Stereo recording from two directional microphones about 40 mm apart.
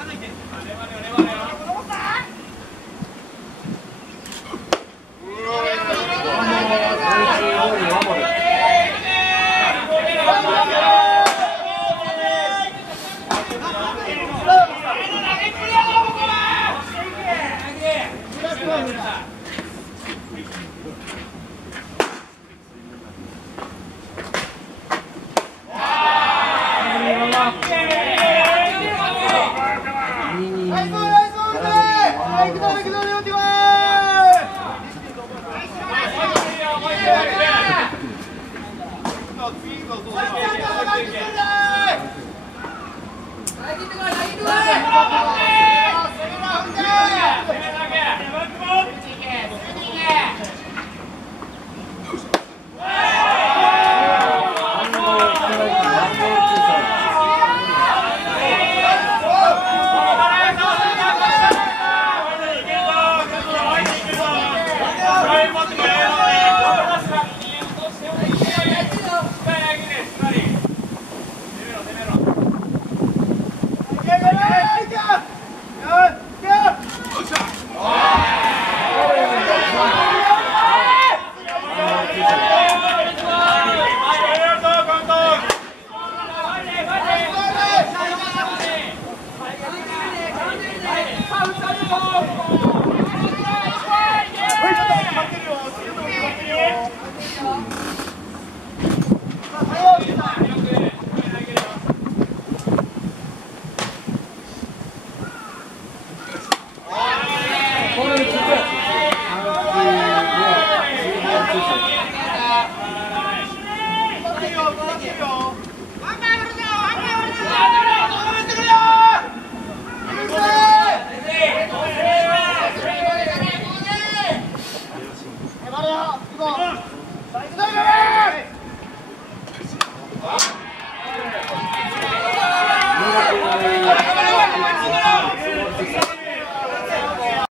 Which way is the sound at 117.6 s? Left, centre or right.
Left.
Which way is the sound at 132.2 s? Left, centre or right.
Left.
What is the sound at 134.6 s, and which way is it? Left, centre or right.
Chatter, left.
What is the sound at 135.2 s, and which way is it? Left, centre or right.
Chatter, left.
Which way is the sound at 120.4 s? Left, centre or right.
Left.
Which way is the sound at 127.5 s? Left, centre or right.
Left.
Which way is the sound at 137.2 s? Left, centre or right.
Left.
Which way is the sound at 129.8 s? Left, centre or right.
Centre.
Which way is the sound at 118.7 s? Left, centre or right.
Left.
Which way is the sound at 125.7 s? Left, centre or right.
Centre.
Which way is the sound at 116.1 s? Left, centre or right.
Centre.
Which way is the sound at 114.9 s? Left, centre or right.
Left.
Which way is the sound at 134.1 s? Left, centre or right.
Left.